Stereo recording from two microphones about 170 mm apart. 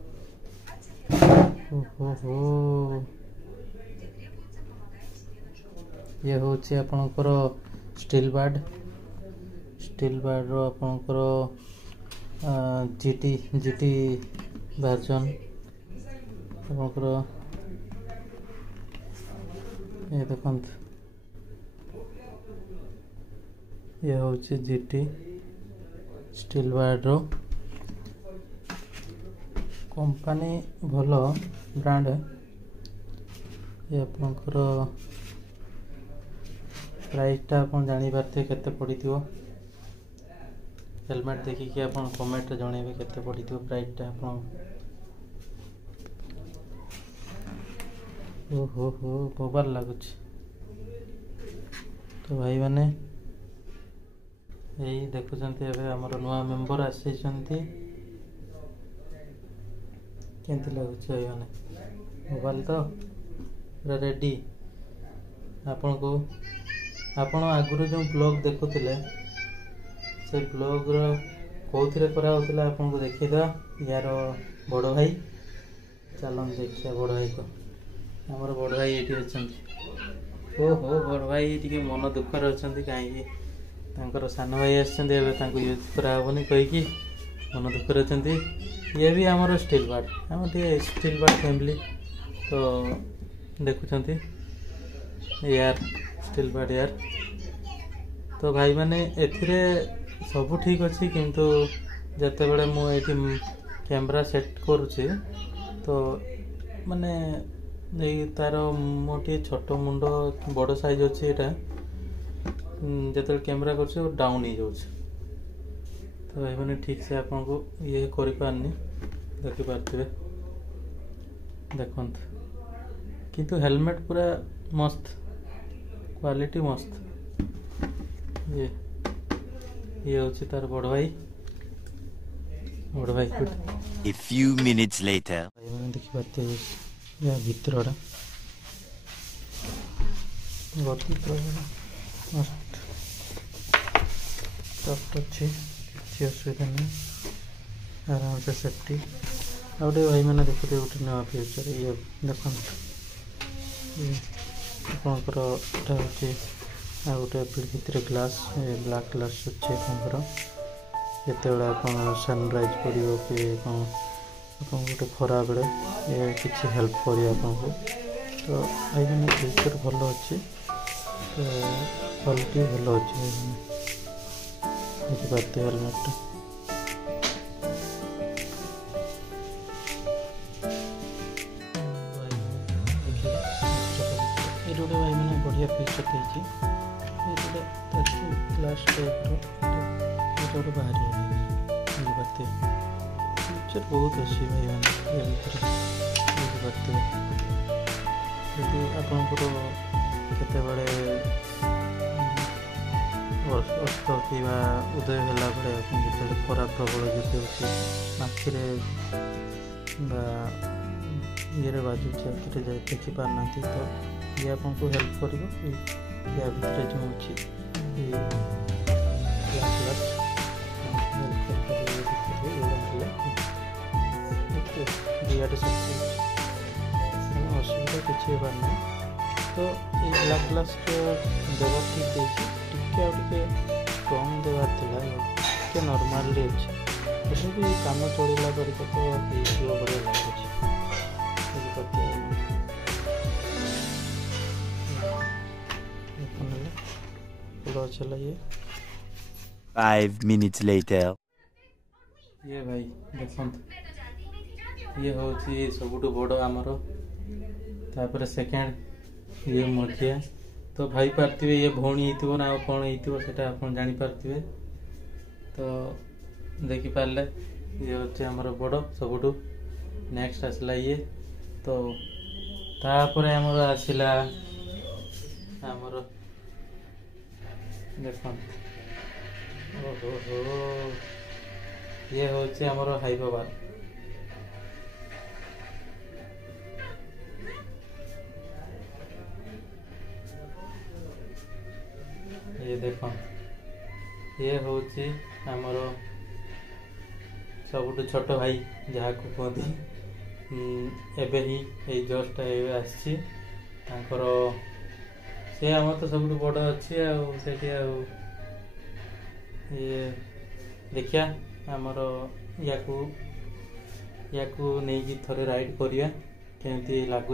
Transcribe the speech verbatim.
ये हूँ आपणकर स्टील बाड स्टील बाड रो आपणकर जीटी जीटी वर्जन आपणकर ये देखो ये हूँ जीटी स्टील बाड रो कंपनी भलो ब्रांड ये आपणकर प्राइसटा आप जापारे केते पड़ी थो हेलमेट देखिए आप कमेंट जनइबे केते पड़ी थो प्राइसटा आप ओहो हो मोबाइल लगुच तो भाई मैंने यही देखुं आमर नुआ मेंबर आसी केमती लगुच भाई मैंने मोबाइल तो पूरा रेडी आपण को आपण आगुरी जो ब्लॉग देखुले से ब्लॉग कौन करा आपन को देखा यार बड़ भाई चलो देखिए बड़ भाई को आमर बड़ भाई ये अच्छा ओहो बड़ भाई टी मन दुखर अच्छा कहीं सान भाई आसो यूज कराबनी कहीकि मन दुखर अच्छा ये भी आमर स्टील बाड आम स्टील बाड फैमिली तो देखुं यार स्टील बाड यार तो भाई मैंने एथिरे सब ठीक अच्छी किंतु जते बड़े मु एठी कैमरा सेट करुची तो माने ये तार मोटे छोट मुंड बड़ साइज अच्छी एटा जते कैमरा करछे डाउन हो जाउछ तो भाई मैंने ठीक से आपन को ये करि पारनी देखि पारथिबे देखंत किंतु हेलमेट पूरा मस्त क्वालिटी मस्त ये ये होची तार बड़ भाई बड़ भाई a few minutes later भाई मैंने देखि बाते या भीतरडा गति प्रबल मस्त सब अच्छे किसी असुविधा नहीं आराम से सेफ्टी आउटे भाई मैंने देखते गोटे नया फ्यूचर ये देख आपंकर हूँ आ गोटे भितर ग्लास ब्लैक ग्लास अच्छे आपंकर जिते आप सनराइज पड़ो कि कौन आपन गोटे खरा बेले ये किसी हेल्प करी आपको तो आइगन फ्यूचर भल अच्छे तो क्वालिटी भल अच्छे बुझीपारते हेलमेट ये गोटे भाई मैंने बढ़िया फ्यूचर देती ग्लास टाइप गोटे बाहरी बुझीपारते फ्यूचर बहुत अच्छी भाई मैंने बुझीपारते यदि आपंकर केतबे अस्त कि उदय होला बेले जो खरा प्रबल जो आखिरे ये बाजुचे आखिरे जाए देखी पारना तो ये आपको हेल्प कर या भितर जो अच्छी असुविधा किसी बार ना तो ये ब्लैक ग्लास देवा ठीक देती टिके आगे स्ट्रंग देवार टे नॉर्मल अच्छे भी काम चलला कर तो बढ़िया लगुच पूरा चला ये Five minutes later. ये भाई देखो ये हूँ सबुठ बड़ आमर तापर सेकेंड ये मझिया तो भाई पार्थिवे ये भौणी हो ना कौन हो आप जानी पार्थिवे तो देखी पारे ये हूँ आमर बड़ सबुठ नेक्स्ट आसला ये तो तापर आमर आसला आमर देख ओहो ये हूँ आमर हाई पावर ये देख ये हूँ आमर सबुठ छोट भाई जहाँ को कहते एबे ही ये जस्ट आसी से आम तो सब बड़ अच्छी आ ये देखिया आमर या नहीं थोड़े राइड करिया केमती लागु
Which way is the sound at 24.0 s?
10° right (ahead or behind).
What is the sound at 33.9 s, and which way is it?
Speech, 25° right (ahead or behind).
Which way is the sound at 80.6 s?
5° left (ahead or behind).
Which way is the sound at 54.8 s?
10° right (ahead or behind).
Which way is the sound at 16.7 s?
25° right (ahead or behind).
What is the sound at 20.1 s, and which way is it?
Speech, 20° right (ahead or behind).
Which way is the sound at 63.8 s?
20° right (ahead or behind).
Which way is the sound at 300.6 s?
15° left (ahead or behind).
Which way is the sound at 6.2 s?
20° right (ahead or behind).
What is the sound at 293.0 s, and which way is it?
Speech, 10° left (ahead or behind).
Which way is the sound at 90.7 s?
15° left (ahead or behind).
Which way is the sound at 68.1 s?
20° right (ahead or behind).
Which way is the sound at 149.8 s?
15° right (ahead or behind).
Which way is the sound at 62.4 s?
15° right (ahead or behind).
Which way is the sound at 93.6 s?
10° left (ahead or behind).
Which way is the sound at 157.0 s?
5° right (ahead or behind).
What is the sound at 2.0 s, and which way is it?
Speech, 15° right (ahead or behind).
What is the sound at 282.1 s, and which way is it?
Speech, 20° left (ahead or behind).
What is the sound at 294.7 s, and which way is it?
Speech, 10° left (ahead or behind).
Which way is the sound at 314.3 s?
10° left (ahead or behind).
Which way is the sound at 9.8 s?
15° right (ahead or behind).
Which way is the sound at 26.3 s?
15° right (ahead or behind).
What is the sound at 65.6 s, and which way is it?
Speech, 25° right (ahead or behind).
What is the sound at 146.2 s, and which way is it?
Speech, 10° right (ahead or behind).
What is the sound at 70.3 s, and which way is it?
A man's voice, 20° right (ahead or behind).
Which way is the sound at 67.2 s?
20° right (ahead or behind).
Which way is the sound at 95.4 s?
10° left (ahead or behind).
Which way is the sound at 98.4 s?
15° left (ahead or behind).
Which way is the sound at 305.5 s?
15° left (ahead or behind).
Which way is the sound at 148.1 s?
15° right (ahead or behind).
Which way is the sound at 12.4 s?
20° right (ahead or behind).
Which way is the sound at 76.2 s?
20° right (ahead or behind).